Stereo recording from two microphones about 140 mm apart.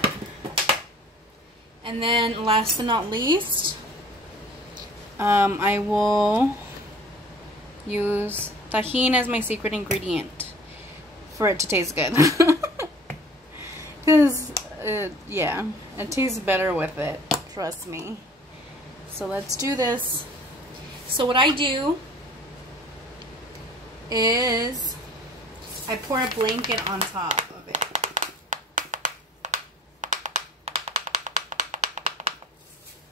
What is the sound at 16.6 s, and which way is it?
Speech, 15° right (ahead or behind).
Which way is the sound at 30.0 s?
55° right (ahead or behind).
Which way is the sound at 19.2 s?
10° right (ahead or behind).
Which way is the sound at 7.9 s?
15° right (ahead or behind).